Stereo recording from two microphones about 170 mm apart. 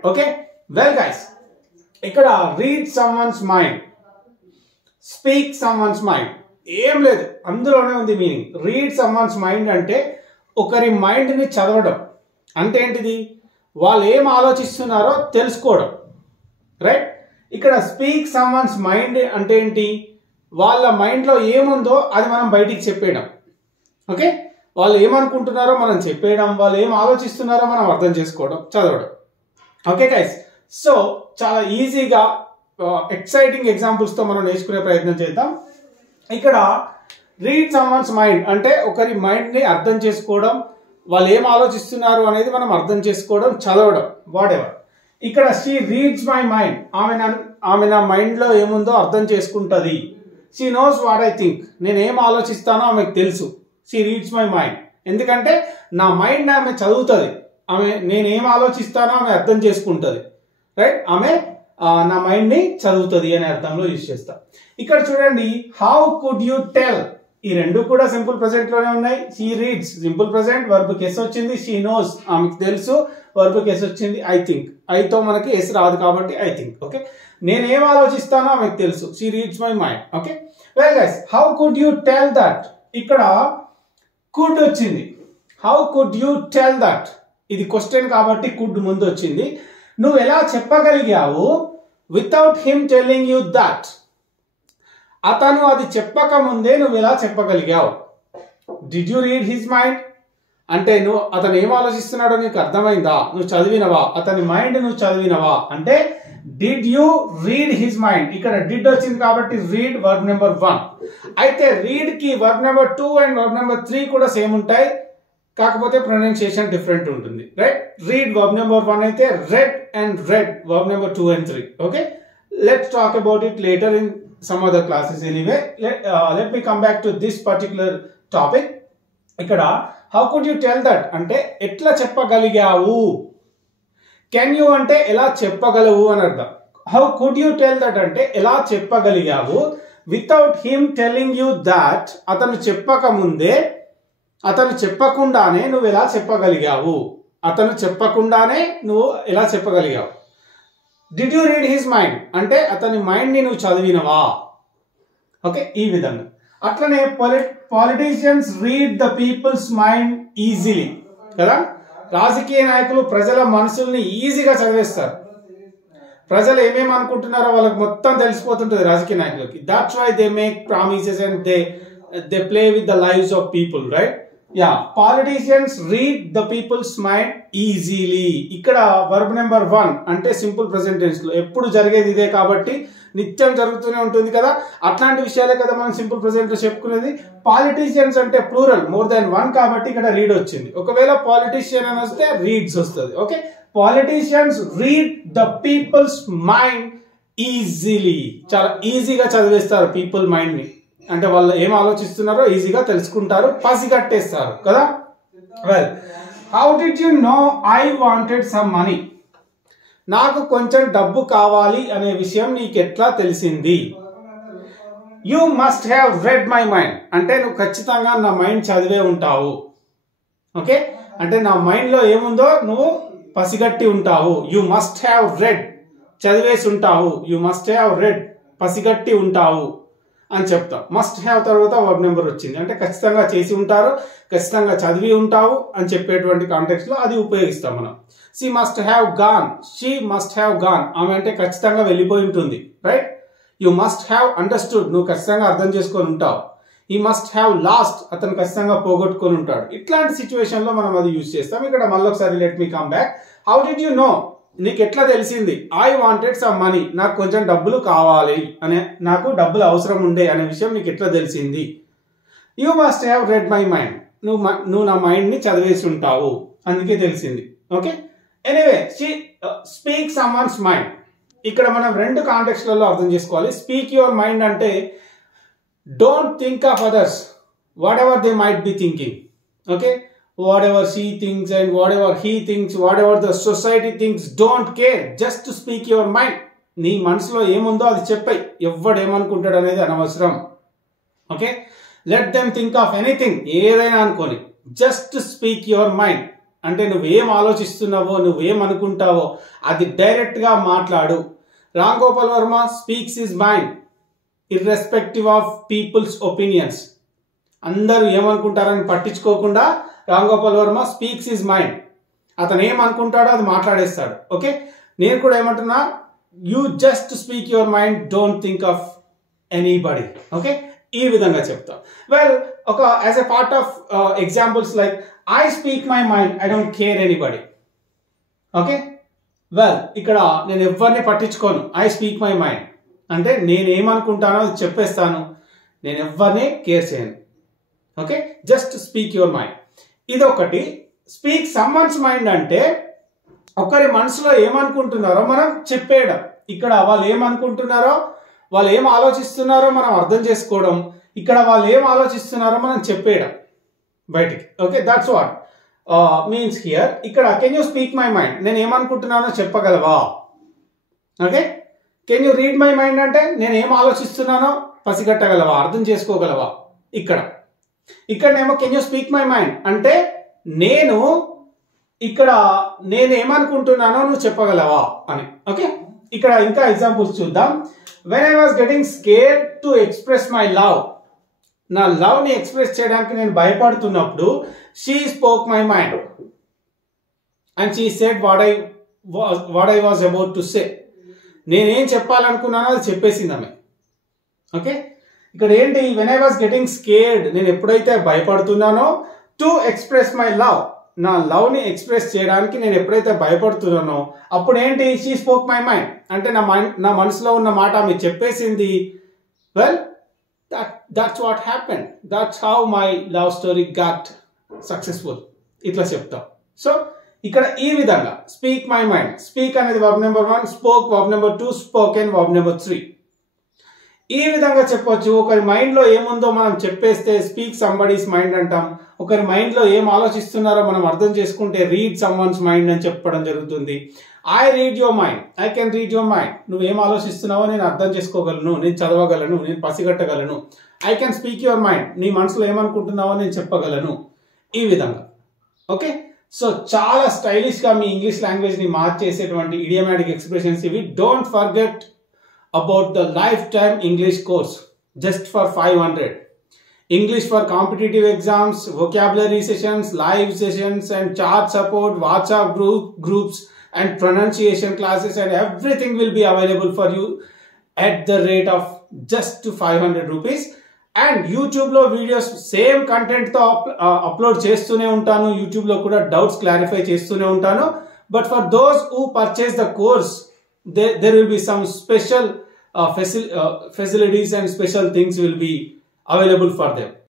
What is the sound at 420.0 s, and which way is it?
Speech, 35° right (ahead or behind).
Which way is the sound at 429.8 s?
35° right (ahead or behind).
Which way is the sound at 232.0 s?
40° right (ahead or behind).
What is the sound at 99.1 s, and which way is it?
Speech, 20° right (ahead or behind).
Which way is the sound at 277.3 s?
35° right (ahead or behind).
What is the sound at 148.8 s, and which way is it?
Speech, 35° right (ahead or behind).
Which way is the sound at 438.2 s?
35° right (ahead or behind).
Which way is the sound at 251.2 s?
35° right (ahead or behind).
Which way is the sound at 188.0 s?
25° right (ahead or behind).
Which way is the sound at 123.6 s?
40° right (ahead or behind).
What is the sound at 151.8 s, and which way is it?
Speech, 35° right (ahead or behind).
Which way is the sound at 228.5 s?
40° right (ahead or behind).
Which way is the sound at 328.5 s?
20° right (ahead or behind).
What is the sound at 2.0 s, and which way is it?
A woman's voice, 20° right (ahead or behind).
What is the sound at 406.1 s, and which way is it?
A woman's voice, 30° right (ahead or behind).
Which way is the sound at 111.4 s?
30° right (ahead or behind).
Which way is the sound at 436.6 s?
25° right (ahead or behind).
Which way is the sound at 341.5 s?
35° right (ahead or behind).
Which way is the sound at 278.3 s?
35° right (ahead or behind).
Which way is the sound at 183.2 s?
30° right (ahead or behind).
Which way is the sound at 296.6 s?
35° right (ahead or behind).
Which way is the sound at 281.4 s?
35° right (ahead or behind).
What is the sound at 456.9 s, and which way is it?
A man's voice, 35° right (ahead or behind).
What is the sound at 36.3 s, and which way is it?
Speech, 20° right (ahead or behind).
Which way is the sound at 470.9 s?
35° right (ahead or behind).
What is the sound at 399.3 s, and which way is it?
A woman's voice, 20° right (ahead or behind).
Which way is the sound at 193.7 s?
20° right (ahead or behind).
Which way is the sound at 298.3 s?
35° right (ahead or behind).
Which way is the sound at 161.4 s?
35° right (ahead or behind).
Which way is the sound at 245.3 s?
30° right (ahead or behind).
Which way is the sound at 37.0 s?
20° right (ahead or behind).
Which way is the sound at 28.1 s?
35° right (ahead or behind).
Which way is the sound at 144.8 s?
20° right (ahead or behind).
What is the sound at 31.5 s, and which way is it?
Speech, 20° right (ahead or behind).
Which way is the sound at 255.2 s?
35° right (ahead or behind).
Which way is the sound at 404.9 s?
20° right (ahead or behind).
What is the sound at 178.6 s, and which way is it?
Speech, 20° right (ahead or behind).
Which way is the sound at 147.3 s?
30° right (ahead or behind).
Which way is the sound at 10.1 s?
35° right (ahead or behind).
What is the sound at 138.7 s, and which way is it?
Speech, 20° right (ahead or behind).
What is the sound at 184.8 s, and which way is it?
Speech, 30° right (ahead or behind).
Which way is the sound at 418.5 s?
35° right (ahead or behind).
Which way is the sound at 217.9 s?
35° right (ahead or behind).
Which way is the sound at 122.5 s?
40° right (ahead or behind).